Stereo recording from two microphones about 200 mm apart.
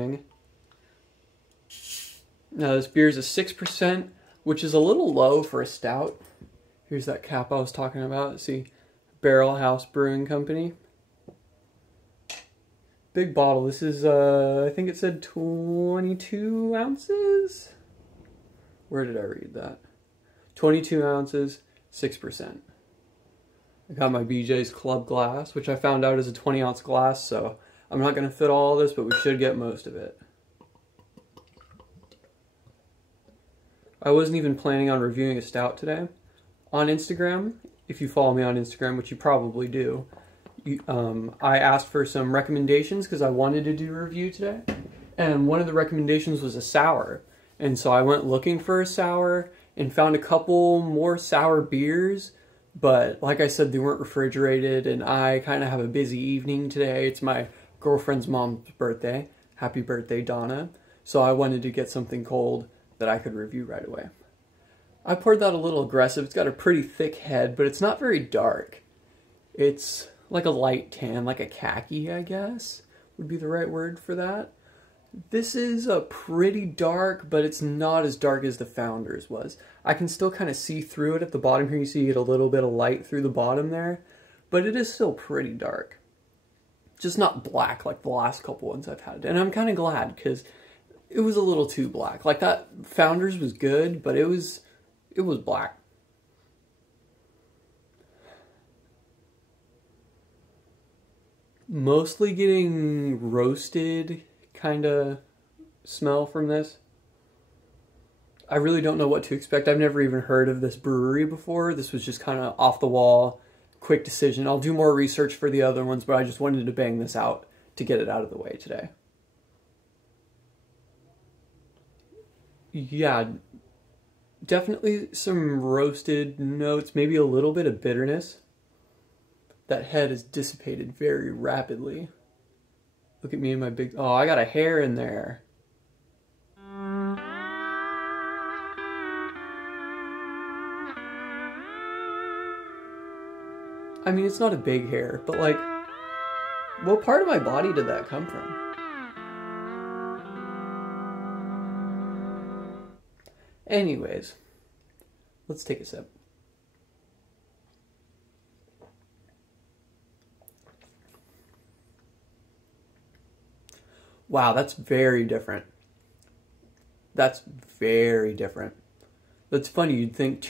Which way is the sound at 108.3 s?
10° right (ahead or behind).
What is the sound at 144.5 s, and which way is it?
Speech, 10° right (ahead or behind).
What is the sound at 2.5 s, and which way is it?
Speech, centre (ahead or behind).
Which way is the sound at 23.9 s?
10° right (ahead or behind).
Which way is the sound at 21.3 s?
10° right (ahead or behind).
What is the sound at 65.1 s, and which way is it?
Speech, 15° right (ahead or behind).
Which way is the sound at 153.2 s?
10° right (ahead or behind).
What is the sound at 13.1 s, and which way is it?
Speech, 10° right (ahead or behind).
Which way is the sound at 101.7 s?
10° right (ahead or behind).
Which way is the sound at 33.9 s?
10° right (ahead or behind).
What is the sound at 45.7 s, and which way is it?
Speech, 20° right (ahead or behind).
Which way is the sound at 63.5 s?
10° right (ahead or behind).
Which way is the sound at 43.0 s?
15° right (ahead or behind).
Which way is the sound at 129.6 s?
10° right (ahead or behind).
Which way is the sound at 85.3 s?
10° right (ahead or behind).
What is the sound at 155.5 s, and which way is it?
Speech, 10° right (ahead or behind).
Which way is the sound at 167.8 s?
10° right (ahead or behind).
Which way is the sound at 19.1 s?
10° right (ahead or behind).